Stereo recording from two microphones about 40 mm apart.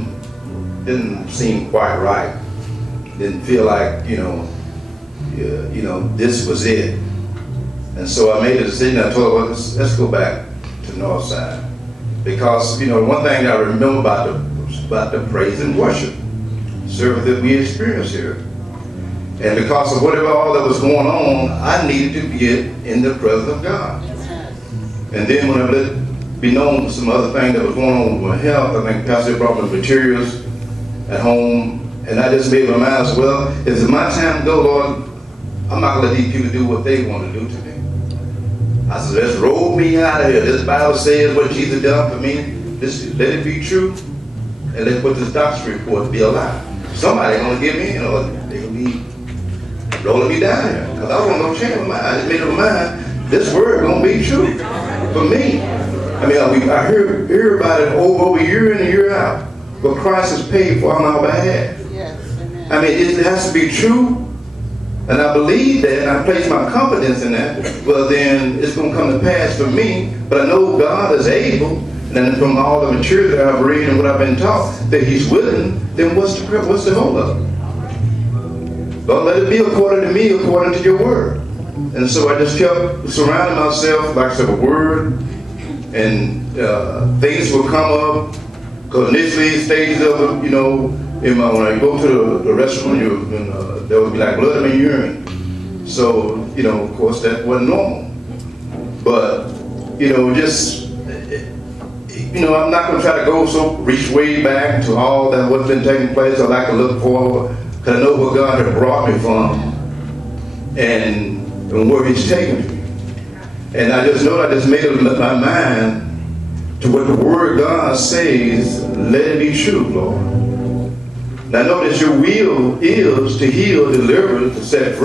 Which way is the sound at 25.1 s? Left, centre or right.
Centre.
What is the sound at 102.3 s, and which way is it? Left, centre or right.
A man's voice, centre.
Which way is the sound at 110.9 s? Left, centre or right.
Centre.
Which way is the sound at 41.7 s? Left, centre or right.
Centre.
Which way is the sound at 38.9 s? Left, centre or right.
Centre.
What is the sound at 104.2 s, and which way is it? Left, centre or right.
A man's voice, centre.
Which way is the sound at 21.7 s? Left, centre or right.
Centre.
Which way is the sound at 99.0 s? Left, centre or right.
Centre.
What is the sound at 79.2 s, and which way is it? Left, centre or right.
A man's voice, centre.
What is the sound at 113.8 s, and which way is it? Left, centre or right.
A man's voice, centre.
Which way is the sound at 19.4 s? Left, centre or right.
Centre.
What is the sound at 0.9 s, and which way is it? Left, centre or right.
A man's voice, centre.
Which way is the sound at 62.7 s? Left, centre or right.
Centre.